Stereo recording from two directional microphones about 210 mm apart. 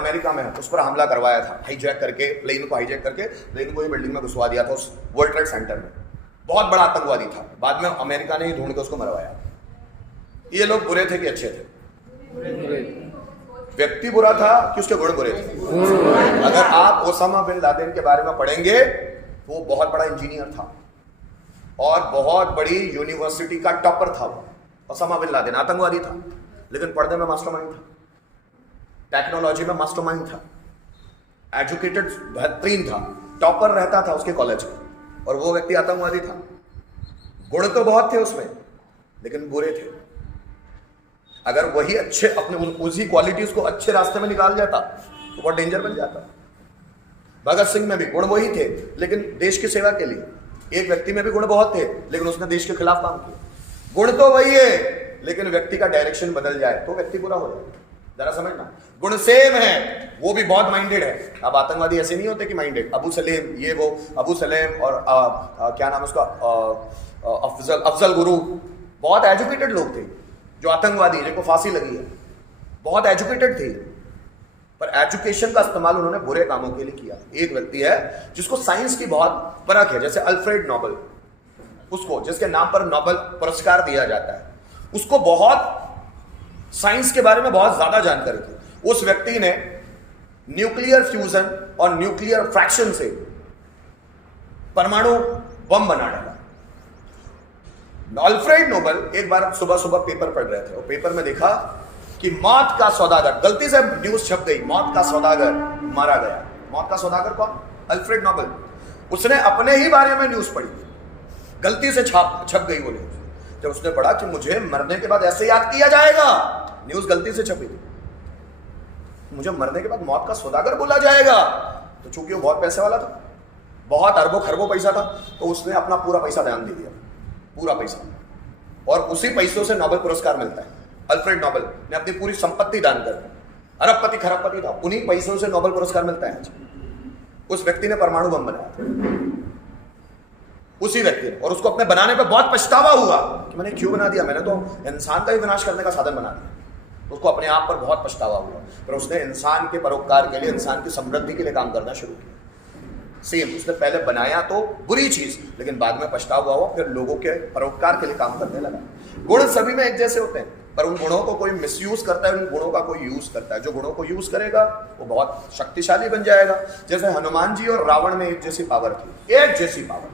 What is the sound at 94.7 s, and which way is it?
A man's voice, 20° right (ahead or behind).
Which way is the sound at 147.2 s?
20° right (ahead or behind).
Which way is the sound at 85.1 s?
20° right (ahead or behind).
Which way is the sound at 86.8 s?
20° right (ahead or behind).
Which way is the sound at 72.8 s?
20° right (ahead or behind).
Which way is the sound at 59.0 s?
20° right (ahead or behind).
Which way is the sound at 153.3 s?
15° right (ahead or behind).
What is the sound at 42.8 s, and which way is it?
A man's voice, 20° right (ahead or behind).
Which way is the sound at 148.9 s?
20° right (ahead or behind).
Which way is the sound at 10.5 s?
15° right (ahead or behind).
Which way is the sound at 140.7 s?
20° right (ahead or behind).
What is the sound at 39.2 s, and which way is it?
A man's voice, 15° right (ahead or behind).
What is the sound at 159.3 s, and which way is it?
A man's voice, 20° right (ahead or behind).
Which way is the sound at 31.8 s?
20° right (ahead or behind).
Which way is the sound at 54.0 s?
15° right (ahead or behind).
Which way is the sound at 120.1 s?
20° right (ahead or behind).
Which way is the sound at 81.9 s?
20° right (ahead or behind).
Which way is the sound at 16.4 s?
20° right (ahead or behind).